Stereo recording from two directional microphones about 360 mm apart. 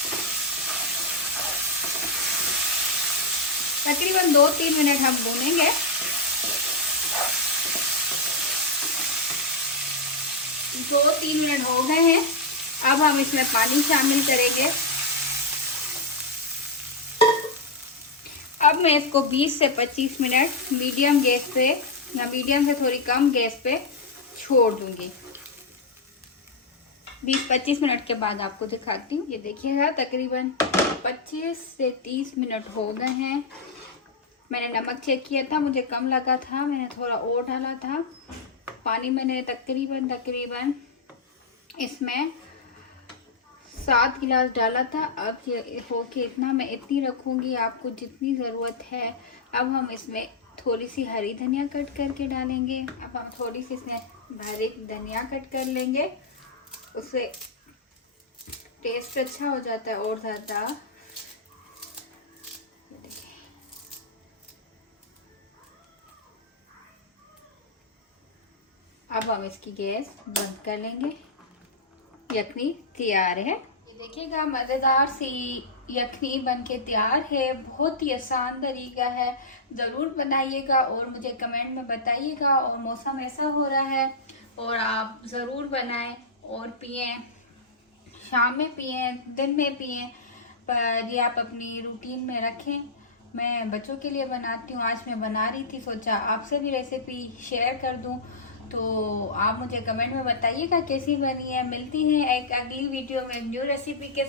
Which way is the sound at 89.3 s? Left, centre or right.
Left.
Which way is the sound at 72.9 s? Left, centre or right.
Left.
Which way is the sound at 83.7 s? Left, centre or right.
Left.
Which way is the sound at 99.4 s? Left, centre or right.
Left.